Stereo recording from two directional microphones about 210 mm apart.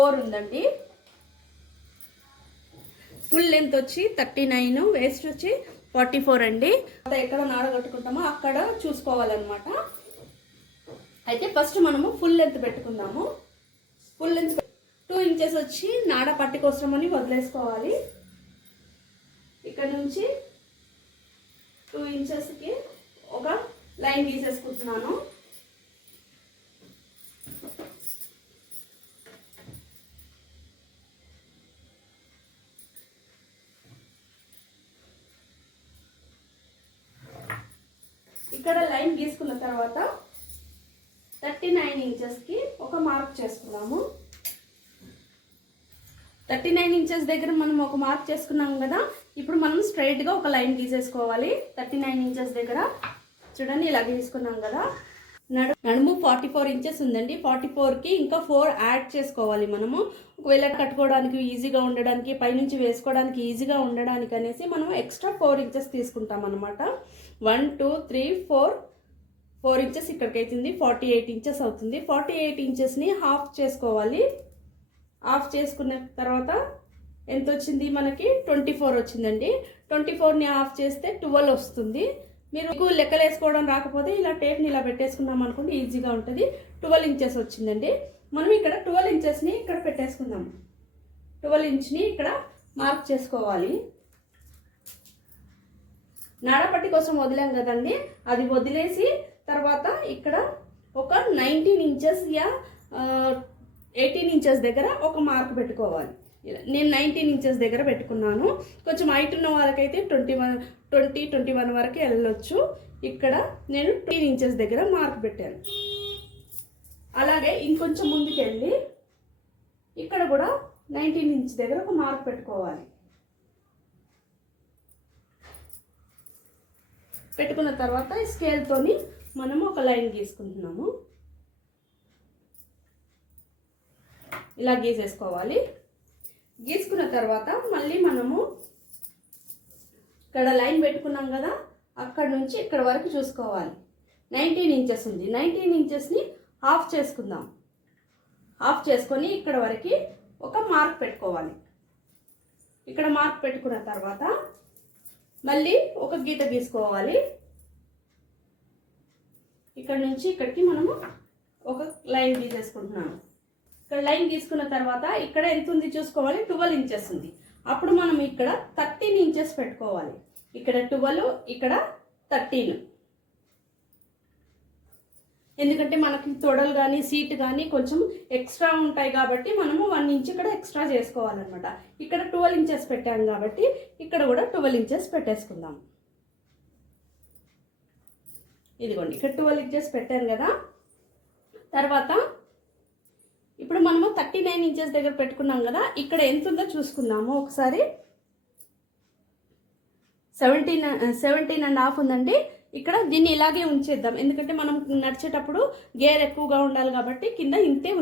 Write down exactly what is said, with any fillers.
Four ఉందండి. Full length వచ్చి thirty nine, waste వచ్చి ఫార్టీ ఫోర్ అండి. ఎక్కడ నాడ కట్టుకుంటామో అక్కడ చూసుకోవాలన్నమాట. అయితే ఫస్ట్ మనము ఫుల్ లెంత్ పెట్టుకుందాము. ఫుల్ లెంత్ టూ ఇంచెస్ వచ్చి నాడ పట్టి కోసం అని వదిలేసుకోవాలి. ఇక్కడ నుంచి టూ ఇంచెస్కి ఒక లైన్ తీసేసుకుంటున్నాను. ఇక్కడ లైన్ గీసుకున్న తర్వాత థర్టీ నైన్ ఇంచెస్కి ఒక మార్క్ చేసుకున్నాము. థర్టీ నైన్ ఇంచెస్ దగ్గర మనం ఒక మార్క్ చేసుకున్నాం కదా. ఇప్పుడు మనం స్ట్రైట్గా ఒక లైన్ గీసేసుకోవాలి. థర్టీ నైన్ ఇంచెస్ దగ్గర చూడండి ఇలా గీసుకున్నాం కదా. నడు నడుము ఫార్టీ ఫోర్ ఇంచెస్ ఉందండి. ఫార్టీ ఫోర్కి ఇంకా ఫోర్ యాడ్ చేసుకోవాలి మనము. ఒకవేళ కట్టుకోవడానికి ఈజీగా ఉండడానికి, పైనుంచి వేసుకోవడానికి ఈజీగా ఉండడానికి అనేసి మనం ఎక్స్ట్రా ఫోర్ ఇంచెస్ తీసుకుంటాం అనమాట. One two three four four inches ఇక్కడికి అవుతుంది. ఫార్టీ ఎయిట్ ఇంచెస్ అవుతుంది. ఫార్టీ ఎయిట్ ఇంచెస్ని హాఫ్ చేసుకోవాలి. హాఫ్ చేసుకున్న తర్వాత ఎంత వచ్చింది మనకి? ట్వంటీ ఫోర్ వచ్చిందండి. ట్వంటీ ఫోర్ని హాఫ్ చేస్తే ట్వెల్వ్ వస్తుంది. మీరు లెక్కలు వేసుకోవడం రాకపోతే ఇలా టేప్ని ఇలా పెట్టేసుకున్నాం అనుకోండి, ఈజీగా ఉంటుంది. ట్వెల్వ్ ఇంచెస్ వచ్చిందండి. మనం ఇక్కడ ట్వెల్వ్ ఇంచెస్ని ఇక్కడ పెట్టేసుకుందాం. ట్వెల్వ్ ఇంచ్ని ఇక్కడ మార్క్ చేసుకోవాలి. నాడపట్టి కోసం వదిలాం కదండి, అది వదిలేసి తర్వాత ఇక్కడ ఒక nineteen inches yeah eighteen inches దగ్గర ఒక మార్క్ పెట్టుకోవాలి. నేను నైన్టీన్ ఇంచెస్ దగ్గర పెట్టుకున్నాను. కొంచెం హైట్ ఉన్న వాళ్ళకైతే twenty one twenty twenty one వరకు వెళ్ళొచ్చు. ఇక్కడ నేను టెన్ ఇంచెస్ దగ్గర మార్క్ పెట్టాను. అలాగే ఇంకొంచెం ముందుకు వెళ్ళి ఇక్కడ కూడా నైన్టీన్ ఇంచ్ దగ్గర ఒక మార్క్ పెట్టుకోవాలి. పెట్టుకున్న తర్వాత స్కేల్తోని మనము ఒక లైన్ గీసుకుంటున్నాము. ఇలా గీసేసుకోవాలి. గీసుకున్న తర్వాత మళ్ళీ మనము ఇక్కడ లైన్ పెట్టుకున్నాం కదా, అక్కడ నుంచి ఇక్కడ వరకు చూసుకోవాలి. నైన్టీన్ ఇంచెస్ ఉంది. నైన్టీన్ ఇంచెస్ని హాఫ్ చేసుకుందాం. హాఫ్ చేసుకొని ఇక్కడ వరకు ఒక మార్క్ పెట్టుకోవాలి. ఇక్కడ మార్క్ పెట్టుకున్న తర్వాత మళ్ళీ ఒక గీత గీసుకోవాలి. ఇక్కడ నుంచి ఇక్కడికి మనము ఒక లైన్ గీసేసుకుంటున్నాము. ఇక్కడ లైన్ గీసుకున్న తర్వాత ఇక్కడ ఎంత ఉంది చూసుకోవాలి. ట్వెల్వ్ ఇంచెస్ ఉంది. అప్పుడు మనం ఇక్కడ థర్టీన్ ఇంచెస్ పెట్టుకోవాలి. ఇక్కడ ట్వెల్వ్, ఇక్కడ థర్టీన్. ఎందుకంటే మనకి తొడలు కానీ సీట్ కానీ కొంచెం ఎక్స్ట్రా ఉంటాయి కాబట్టి మనము వన్ ఇంచ్ ఇక్కడ ఎక్స్ట్రా చేసుకోవాలన్నమాట. ఇక్కడ ట్వెల్వ్ ఇంచెస్ పెట్టాము కాబట్టి ఇక్కడ కూడా ట్వెల్వ్ ఇంచెస్ పెట్టేసుకుందాం. ఇదిగోండి ఇక్కడ ట్వెల్వ్ ఇంచెస్ పెట్టాను కదా. తర్వాత ఇప్పుడు మనము థర్టీ నైన్ ఇంచెస్ దగ్గర పెట్టుకున్నాం కదా, ఇక్కడ ఎంత ఉందో చూసుకుందాము ఒకసారి. సెవెంటీన్ సెవెంటీన్ అండ్ హాఫ్ ఉందండి. ఇక్కడ దీన్ని ఇలాగే ఉంచేద్దాం, ఎందుకంటే మనం నడిచేటప్పుడు గేర్ ఎక్కువగా ఉండాలి కాబట్టి కింద ఇంతే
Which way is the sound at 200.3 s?
15° left (ahead or behind).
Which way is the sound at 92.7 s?
30° left (ahead or behind).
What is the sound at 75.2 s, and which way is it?
A woman's voice, 30° left (ahead or behind).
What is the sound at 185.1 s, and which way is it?
A woman's voice, 20° left (ahead or behind).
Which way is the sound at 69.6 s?
35° left (ahead or behind).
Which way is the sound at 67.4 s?
35° left (ahead or behind).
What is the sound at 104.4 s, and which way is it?
A woman's voice, 40° left (ahead or behind).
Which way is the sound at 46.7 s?
20° left (ahead or behind).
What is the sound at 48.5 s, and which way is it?
A woman's voice, 15° left (ahead or behind).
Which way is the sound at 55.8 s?
35° left (ahead or behind).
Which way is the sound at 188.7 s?
30° left (ahead or behind).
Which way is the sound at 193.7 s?
25° left (ahead or behind).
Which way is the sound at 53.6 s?
15° left (ahead or behind).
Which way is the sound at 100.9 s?
35° left (ahead or behind).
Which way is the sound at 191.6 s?
25° left (ahead or behind).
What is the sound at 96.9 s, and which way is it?
A woman's voice, 40° left (ahead or behind).